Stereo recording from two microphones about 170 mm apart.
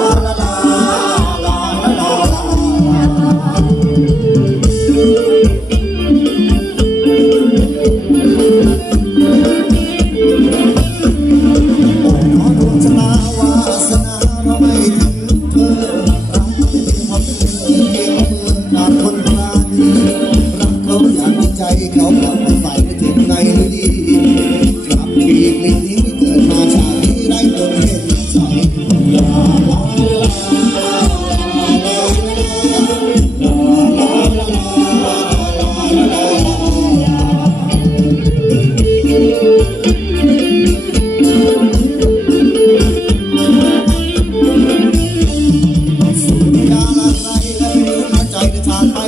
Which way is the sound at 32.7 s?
15° left (ahead or behind).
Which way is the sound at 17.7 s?
15° left (ahead or behind).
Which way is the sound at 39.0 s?
15° left (ahead or behind).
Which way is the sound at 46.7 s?
15° left (ahead or behind).